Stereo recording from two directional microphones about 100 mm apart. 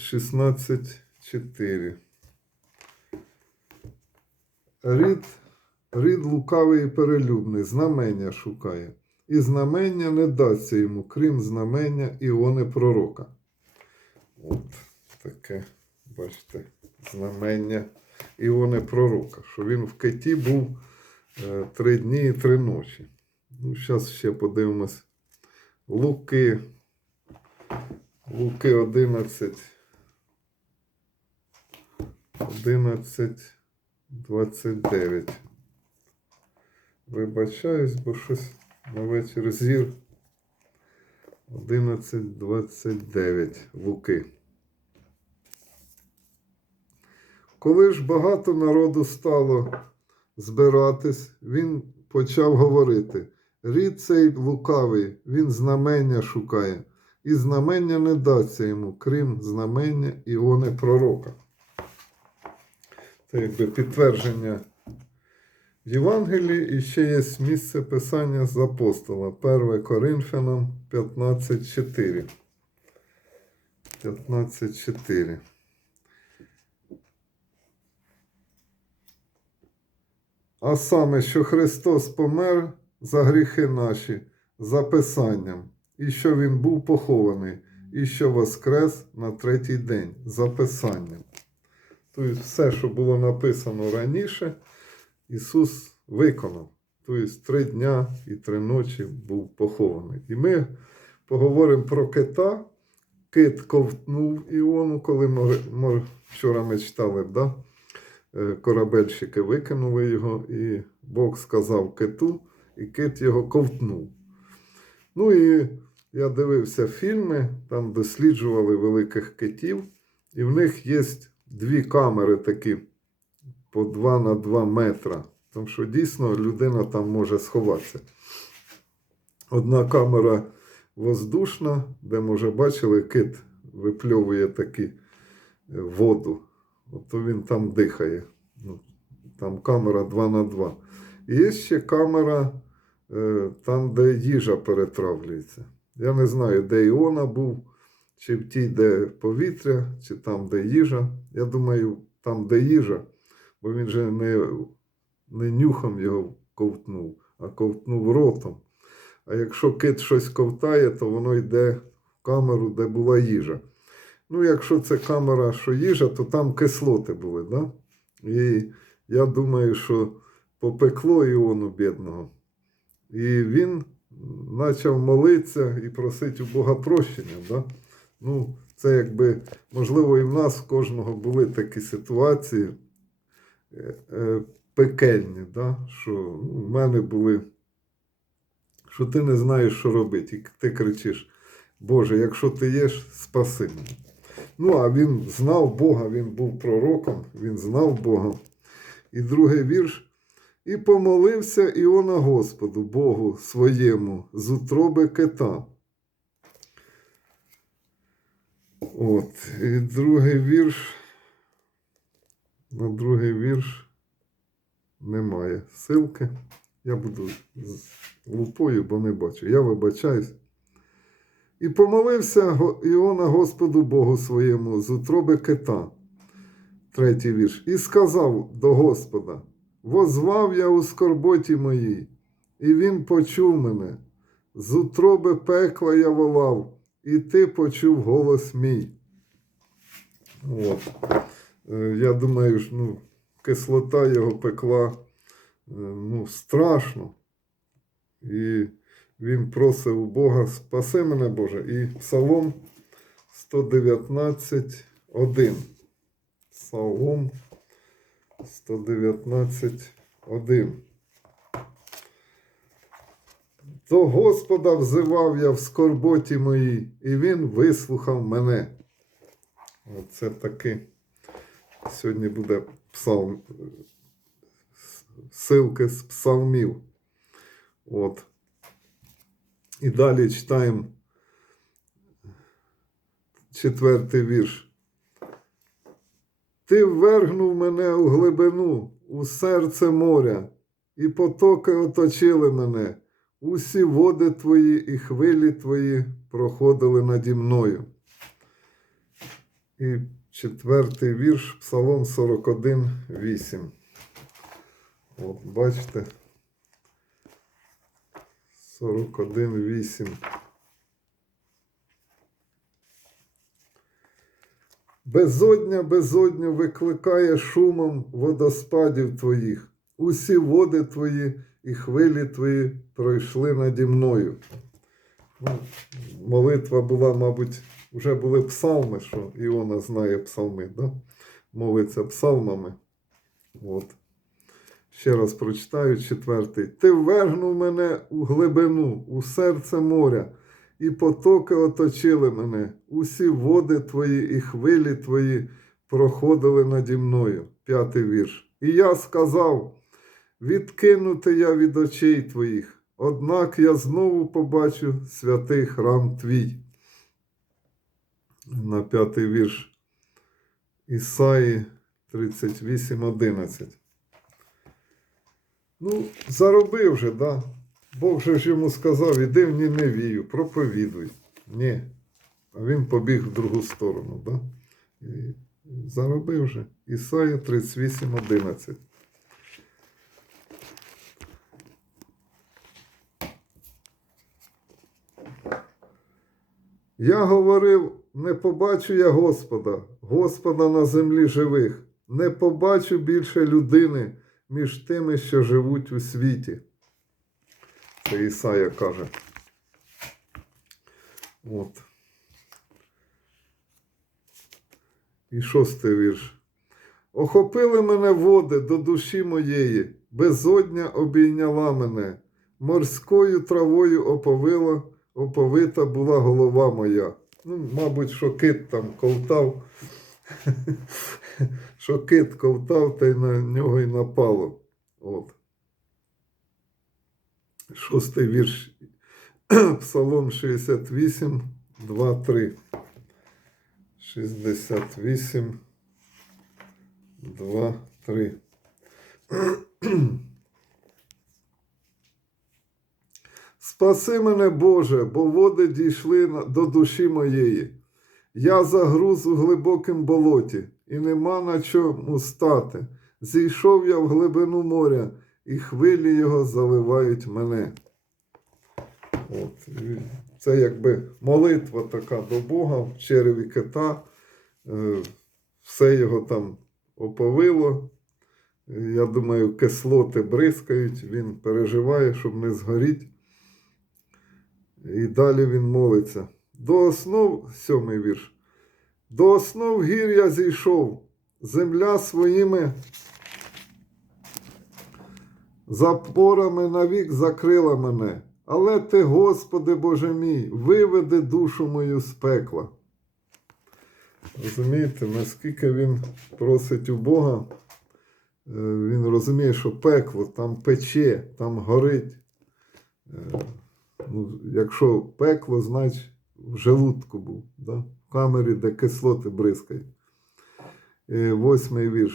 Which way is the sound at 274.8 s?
15° left (ahead or behind).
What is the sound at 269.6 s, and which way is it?
Speech, 20° left (ahead or behind).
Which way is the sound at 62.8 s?
15° left (ahead or behind).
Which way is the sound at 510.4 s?
25° left (ahead or behind).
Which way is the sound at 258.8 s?
15° left (ahead or behind).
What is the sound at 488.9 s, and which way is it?
A man's voice, 30° left (ahead or behind).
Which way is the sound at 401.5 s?
15° left (ahead or behind).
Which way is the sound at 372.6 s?
25° left (ahead or behind).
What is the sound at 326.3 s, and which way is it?
Speech, 20° left (ahead or behind).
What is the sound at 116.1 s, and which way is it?
Speech, 20° left (ahead or behind).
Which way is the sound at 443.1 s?
20° left (ahead or behind).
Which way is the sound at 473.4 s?
15° left (ahead or behind).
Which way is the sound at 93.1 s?
25° left (ahead or behind).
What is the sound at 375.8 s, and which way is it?
Speech, 15° left (ahead or behind).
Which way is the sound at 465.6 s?
15° left (ahead or behind).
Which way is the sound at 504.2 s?
25° left (ahead or behind).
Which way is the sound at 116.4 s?
15° left (ahead or behind).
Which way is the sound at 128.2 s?
25° left (ahead or behind).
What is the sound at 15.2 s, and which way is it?
Speech, 15° left (ahead or behind).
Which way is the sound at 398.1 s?
25° left (ahead or behind).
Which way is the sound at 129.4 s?
20° left (ahead or behind).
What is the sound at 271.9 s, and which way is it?
Speech, 15° left (ahead or behind).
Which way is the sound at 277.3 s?
15° left (ahead or behind).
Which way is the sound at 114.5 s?
20° left (ahead or behind).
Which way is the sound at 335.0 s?
15° left (ahead or behind).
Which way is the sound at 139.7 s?
20° left (ahead or behind).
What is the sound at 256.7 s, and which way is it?
Speech, 15° left (ahead or behind).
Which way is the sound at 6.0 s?
25° left (ahead or behind).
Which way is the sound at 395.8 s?
25° left (ahead or behind).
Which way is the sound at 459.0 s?
20° right (ahead or behind).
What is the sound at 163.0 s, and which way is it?
Speech, 20° left (ahead or behind).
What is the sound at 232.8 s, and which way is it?
Speech, 15° left (ahead or behind).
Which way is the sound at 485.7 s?
25° left (ahead or behind).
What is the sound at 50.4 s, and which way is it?
Speech, 30° left (ahead or behind).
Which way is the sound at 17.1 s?
15° left (ahead or behind).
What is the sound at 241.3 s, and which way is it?
Speech, 20° left (ahead or behind).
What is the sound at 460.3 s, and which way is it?
Speech, 15° left (ahead or behind).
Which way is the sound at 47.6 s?
20° left (ahead or behind).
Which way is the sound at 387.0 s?
20° left (ahead or behind).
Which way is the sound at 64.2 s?
20° left (ahead or behind).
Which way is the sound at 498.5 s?
25° left (ahead or behind).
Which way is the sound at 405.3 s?
15° left (ahead or behind).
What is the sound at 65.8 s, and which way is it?
A man's voice, 20° left (ahead or behind).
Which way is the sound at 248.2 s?
15° left (ahead or behind).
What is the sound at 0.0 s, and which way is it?
Speech, 15° left (ahead or behind).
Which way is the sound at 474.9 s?
15° left (ahead or behind).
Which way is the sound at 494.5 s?
20° left (ahead or behind).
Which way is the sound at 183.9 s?
15° left (ahead or behind).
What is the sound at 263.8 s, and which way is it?
A man's voice, 15° left (ahead or behind).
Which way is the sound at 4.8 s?
35° left (ahead or behind).